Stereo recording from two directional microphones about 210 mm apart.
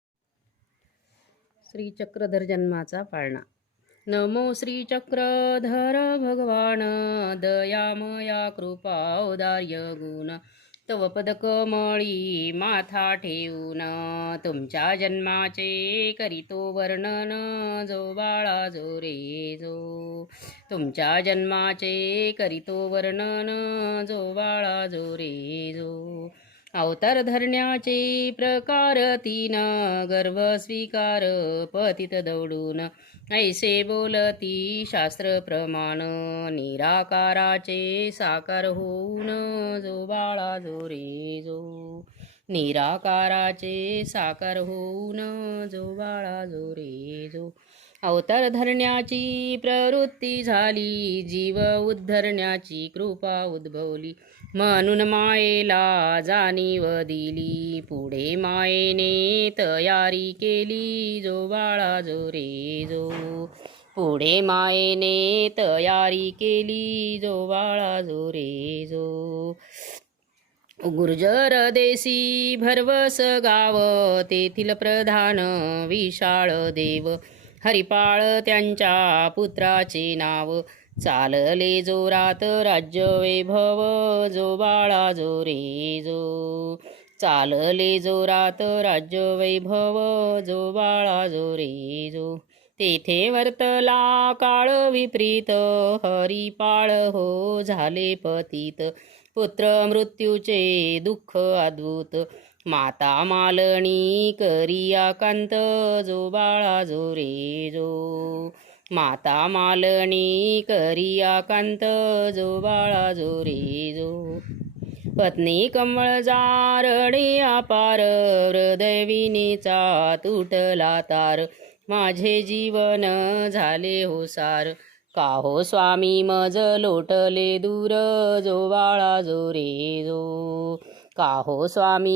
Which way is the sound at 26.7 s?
45° left (ahead or behind).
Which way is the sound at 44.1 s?
40° right (ahead or behind).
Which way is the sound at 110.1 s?
35° right (ahead or behind).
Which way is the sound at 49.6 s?
35° right (ahead or behind).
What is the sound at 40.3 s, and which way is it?
Music, 20° left (ahead or behind).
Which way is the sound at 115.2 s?
35° right (ahead or behind).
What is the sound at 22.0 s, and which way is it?
Speech, 55° left (ahead or behind).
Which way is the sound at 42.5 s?
30° right (ahead or behind).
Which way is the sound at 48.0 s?
35° right (ahead or behind).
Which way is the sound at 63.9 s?
25° right (ahead or behind).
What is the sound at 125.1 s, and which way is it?
Speech, 25° right (ahead or behind).